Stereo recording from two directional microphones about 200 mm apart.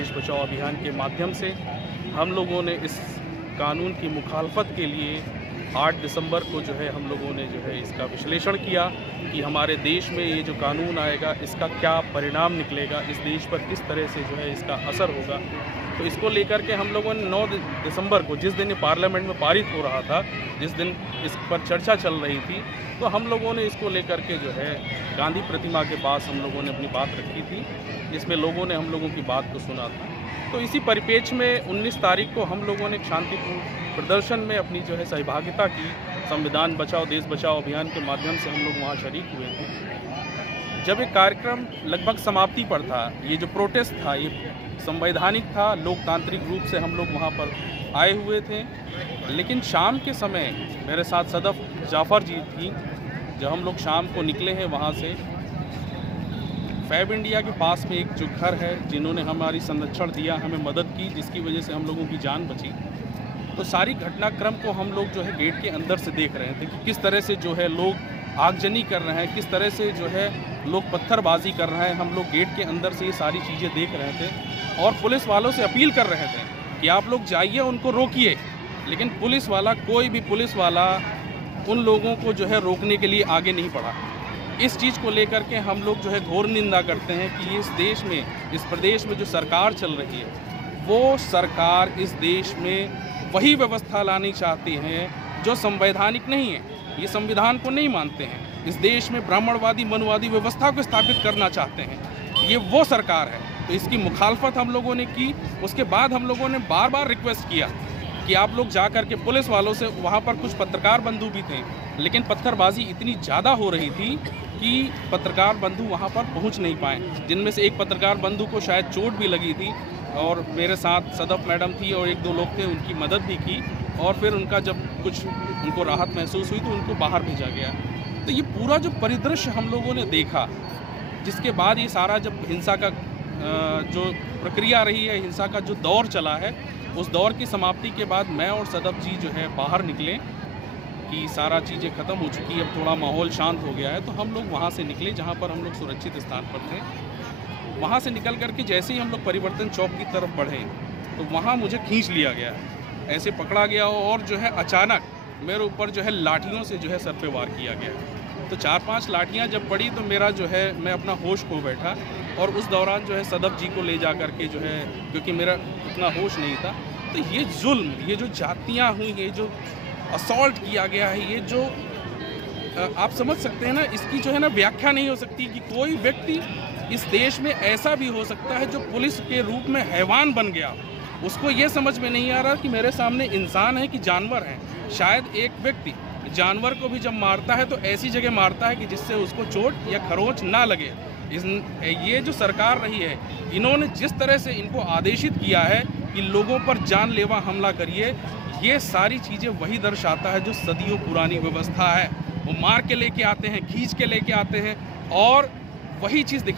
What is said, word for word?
देश बचाओ अभियान के माध्यम से हम लोगों ने इस कानून की मुखालफत के लिए आठ दिसंबर को जो है हम लोगों ने जो है इसका विश्लेषण किया कि हमारे देश में ये जो कानून आएगा इसका क्या परिणाम निकलेगा, इस देश पर किस तरह से जो है इसका असर होगा। तो इसको लेकर के हम लोगों ने नौ दिसंबर को, जिस दिन ये पार्लियामेंट में पारित हो रहा था, जिस दिन इस पर चर्चा चल रही थी, तो हम लोगों ने इसको लेकर के जो है गांधी प्रतिमा के पास हम लोगों ने अपनी बात रखी थी, जिसमें लोगों ने हम लोगों की बात को सुना था। तो इसी परिप्रेक्ष्य में उन्नीस तारीख को हम लोगों ने शांतिपूर्ण प्रदर्शन में अपनी जो है सहभागिता की, संविधान बचाओ देश बचाओ अभियान के माध्यम से हम लोग वहाँ शरीक हुए थे। जब एक कार्यक्रम लगभग समाप्ति पर था, ये जो प्रोटेस्ट था ये संवैधानिक था, लोकतांत्रिक रूप से हम लोग वहाँ पर आए हुए थे। लेकिन शाम के समय मेरे साथ सदफ जाफ़र जी थी। जब हम लोग शाम को निकले हैं वहाँ से, फैब इंडिया के पास में एक जो घर है जिन्होंने हमारी संरक्षण दिया, हमें मदद की, जिसकी वजह से हम लोगों की जान बची। तो सारी घटनाक्रम को हम लोग जो है गेट के अंदर से देख रहे थे कि किस तरह से जो है लोग आगजनी कर रहे हैं, किस तरह से जो है लोग पत्थरबाजी कर रहे हैं। हम लोग गेट के अंदर से ये सारी चीज़ें देख रहे थे और पुलिस वालों से अपील कर रहे थे कि आप लोग जाइए, उनको रोकिए। लेकिन पुलिस वाला, कोई भी पुलिस वाला उन लोगों को जो है रोकने के लिए आगे नहीं बढ़ा। इस चीज़ को लेकर के हम लोग जो है घोर निंदा करते हैं कि इस देश में, इस प्रदेश में जो सरकार चल रही है, वो सरकार इस देश में वही व्यवस्था लानी चाहती है जो संवैधानिक नहीं है। ये संविधान को नहीं मानते हैं, इस देश में ब्राह्मणवादी मनुवादी व्यवस्था को स्थापित करना चाहते हैं। ये वो सरकार है। तो इसकी मुखालफत हम लोगों ने की। उसके बाद हम लोगों ने बार बार रिक्वेस्ट किया कि आप लोग जा कर के पुलिस वालों से, वहाँ पर कुछ पत्रकार बंधु भी थे, लेकिन पत्थरबाजी इतनी ज़्यादा हो रही थी कि पत्रकार बंधु वहाँ पर पहुँच नहीं पाए, जिनमें से एक पत्रकार बंधु को शायद चोट भी लगी थी और मेरे साथ सदफ मैडम थी और एक दो लोग थे, उनकी मदद भी की और फिर उनका जब कुछ उनको राहत महसूस हुई तो उनको बाहर भेजा गया। तो ये पूरा जो परिदृश्य हम लोगों ने देखा, जिसके बाद ये सारा जब हिंसा का जो प्रक्रिया रही है, हिंसा का जो दौर चला है, उस दौर की समाप्ति के बाद मैं और सदफ जी जो है बाहर निकले कि सारा चीज़ें ख़त्म हो चुकी है, अब थोड़ा माहौल शांत हो गया है। तो हम लोग वहाँ से निकले जहाँ पर हम लोग सुरक्षित स्थान पर थे। वहाँ से निकल करके जैसे ही हम लोग परिवर्तन चौक की तरफ बढ़े तो वहाँ मुझे खींच लिया गया, ऐसे पकड़ा गया और जो है अचानक मेरे ऊपर जो है लाठियों से जो है सर पे वार किया गया। तो चार पांच लाठियाँ जब पड़ी तो मेरा जो है मैं अपना होश खो बैठा और उस दौरान जो है सदफ जी को ले जा कर के जो है, क्योंकि मेरा उतना होश नहीं था। तो ये जुल्म, ये जो जातियाँ हुई, ये जो असॉल्ट किया गया है, ये जो आप समझ सकते हैं ना, इसकी जो है ना व्याख्या नहीं हो सकती कि कोई व्यक्ति इस देश में ऐसा भी हो सकता है जो पुलिस के रूप में हैवान बन गया। उसको ये समझ में नहीं आ रहा कि मेरे सामने इंसान है कि जानवर है। शायद एक व्यक्ति जानवर को भी जब मारता है तो ऐसी जगह मारता है कि जिससे उसको चोट या खरोंच ना लगे। इस ये जो सरकार रही है, इन्होंने जिस तरह से इनको आदेशित किया है कि लोगों पर जानलेवा हमला करिए, ये सारी चीज़ें वही दर्शाता है जो सदियों पुरानी व्यवस्था है। वो मार के लेके आते हैं, खींच के लेके आते हैं और वही चीज़ दिखा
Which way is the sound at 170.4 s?
30° right (ahead or behind).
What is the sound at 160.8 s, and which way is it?
Speech, 25° right (ahead or behind).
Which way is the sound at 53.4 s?
15° right (ahead or behind).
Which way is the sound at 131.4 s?
25° right (ahead or behind).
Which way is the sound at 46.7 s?
15° right (ahead or behind).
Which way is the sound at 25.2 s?
10° right (ahead or behind).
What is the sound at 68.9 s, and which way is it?
Speech, 15° right (ahead or behind).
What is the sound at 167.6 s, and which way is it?
Speech, 30° right (ahead or behind).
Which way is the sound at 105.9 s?
20° right (ahead or behind).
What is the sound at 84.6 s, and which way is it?
Speech, 90° right.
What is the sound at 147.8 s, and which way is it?
Speech, 25° right (ahead or behind).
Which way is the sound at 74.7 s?
15° right (ahead or behind).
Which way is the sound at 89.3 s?
25° right (ahead or behind).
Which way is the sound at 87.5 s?
90° right.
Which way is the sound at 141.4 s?
20° right (ahead or behind).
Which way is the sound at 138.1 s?
25° right (ahead or behind).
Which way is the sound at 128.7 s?
25° right (ahead or behind).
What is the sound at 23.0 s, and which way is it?
Speech, 10° right (ahead or behind).